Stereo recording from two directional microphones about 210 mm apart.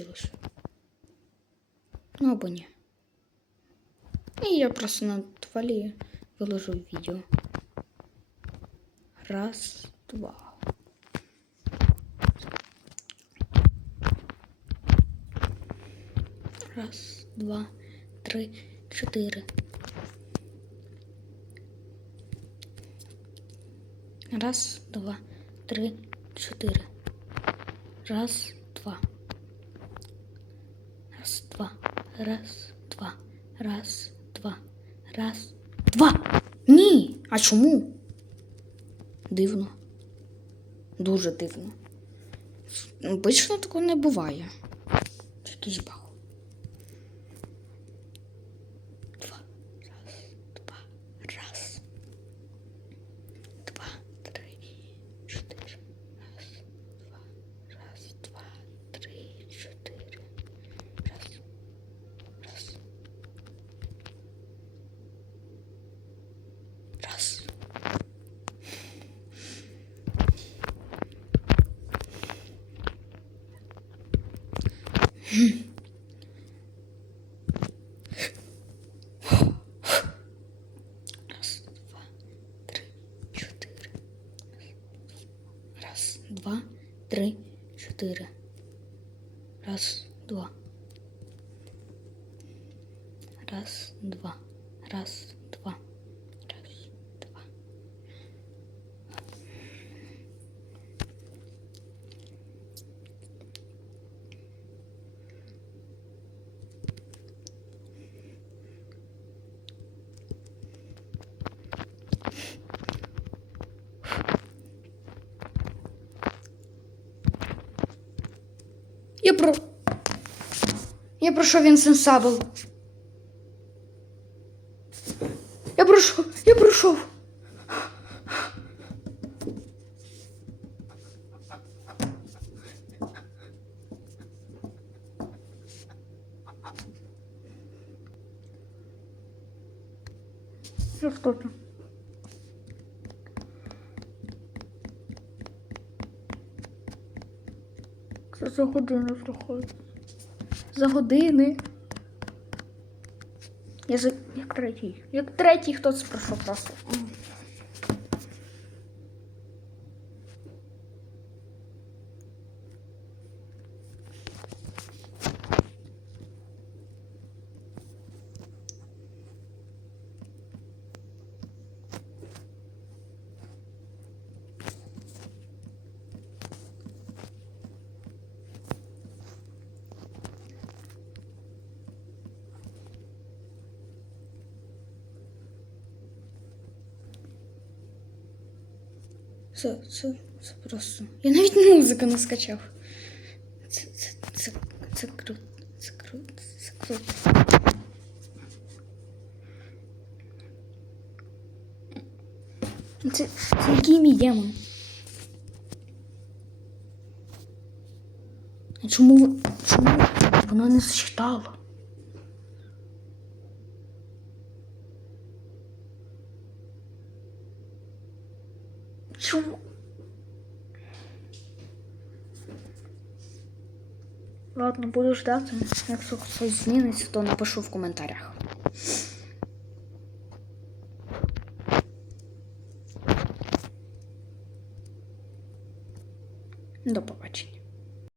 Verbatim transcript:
Ну або ні. І я просто на твалі виложу відео. Раз, два. Раз, два, три, чотири. Раз, два, три, чотири. Раз, два. Раз, два. Раз, два. Раз, два. Раз, два. Ні! А чому? Дивно. Дуже дивно. Обично такого не буває. Якийсь баг. Два. Раз, два. Раз. Два, три, чотири. Раз, два. Раз, два, три, чотири. Раз. Раз. Раз. Раз, два, три, чотири. Раз, два, три, чотири. Раз, два. Раз, два. Раз, два. Раз, два. Я про... Я пройшов інсенсабл. Я пройшов, я пройшов. Що хто там? Це за години проходить. За години. Я за... Як третій. Як третій хтось пройшов просто. Це, це, це просто... Я навіть музику не скачав. Це, це, це, це круто, це круто, це круто. Це, це який мій демон? А чому, чому воно не зчитало? Чому? Ладно, буду ждати. Якщо щось зміниться, то напишу в коментарях. До побачення.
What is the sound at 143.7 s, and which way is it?
Music, 30° right (ahead or behind).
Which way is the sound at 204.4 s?
20° right (ahead or behind).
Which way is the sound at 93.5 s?
Centre (ahead or behind).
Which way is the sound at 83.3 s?
Centre (ahead or behind).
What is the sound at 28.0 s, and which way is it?
A woman's voice, 5° right (ahead or behind).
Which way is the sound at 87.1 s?
5° right (ahead or behind).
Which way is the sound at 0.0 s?
Centre (ahead or behind).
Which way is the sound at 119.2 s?
5° left (ahead or behind).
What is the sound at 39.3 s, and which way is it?
A woman's voice, centre (ahead or behind).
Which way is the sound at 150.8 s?
Centre (ahead or behind).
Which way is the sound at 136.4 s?
5° left (ahead or behind).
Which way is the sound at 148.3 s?
5° left (ahead or behind).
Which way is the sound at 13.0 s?
5° right (ahead or behind).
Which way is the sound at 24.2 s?
Centre (ahead or behind).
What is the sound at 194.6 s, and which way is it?
Whispering, 5° left (ahead or behind).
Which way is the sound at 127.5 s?
10° left (ahead or behind).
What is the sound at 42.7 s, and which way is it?
A woman's voice, centre (ahead or behind).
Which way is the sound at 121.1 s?
Centre (ahead or behind).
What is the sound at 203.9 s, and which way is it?
A child's voice, 5° right (ahead or behind).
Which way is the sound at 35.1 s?
5° right (ahead or behind).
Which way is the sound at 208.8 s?
5° right (ahead or behind).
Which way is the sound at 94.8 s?
Centre (ahead or behind).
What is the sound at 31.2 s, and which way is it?
Whispering, 10° right (ahead or behind).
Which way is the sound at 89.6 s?
Centre (ahead or behind).